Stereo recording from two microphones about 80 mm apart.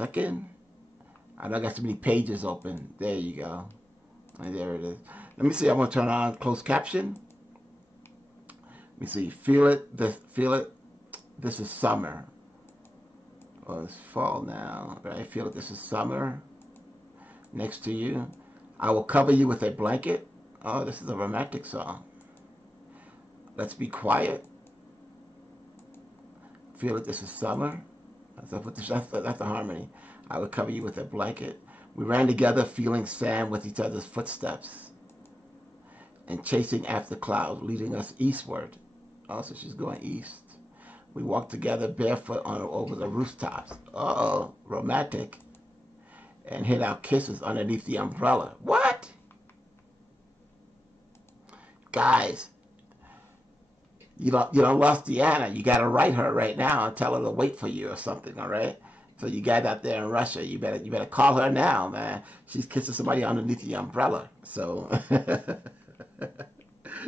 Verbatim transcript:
Second, I know I got so many pages open. There you go. And there it is. Let me see. I'm gonna turn on closed caption. Let me see. Feel it. This. Feel it. This is summer. Well, it's fall now, right? Feel it. This is summer. Next to you, I will cover you with a blanket. Oh, this is a romantic song. Let's be quiet. Feel it. This is summer. That's, that's, that's the harmony. I would cover you with a blanket. We ran together, feeling sand with each other's footsteps, and chasing after clouds, leading us eastward. Oh, so she's going east. We walked together barefoot on over the rooftops. Uh-oh, romantic. And hid our kisses underneath the umbrella. What? Guys, you don't, you don't lost Deanna. You got to write her right now and tell her to wait for you or something, all right? So you guys out there in Russia, you better, you better call her now, man. She's kissing somebody underneath the umbrella. So...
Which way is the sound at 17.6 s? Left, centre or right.
Centre.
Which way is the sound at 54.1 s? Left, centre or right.
Centre.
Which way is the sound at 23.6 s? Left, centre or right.
Centre.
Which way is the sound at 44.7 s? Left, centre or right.
Centre.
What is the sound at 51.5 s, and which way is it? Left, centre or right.
Whispering, centre.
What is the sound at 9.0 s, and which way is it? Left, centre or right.
Speech, right.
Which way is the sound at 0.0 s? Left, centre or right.
Centre.